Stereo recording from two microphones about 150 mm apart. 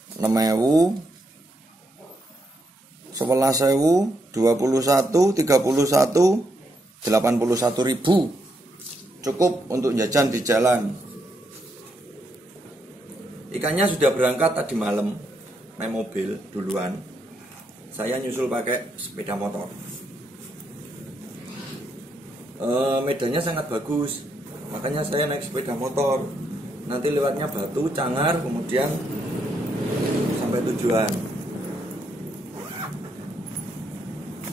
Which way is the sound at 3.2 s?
20° right (ahead or behind).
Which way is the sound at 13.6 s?
10° right (ahead or behind).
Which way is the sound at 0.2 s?
20° right (ahead or behind).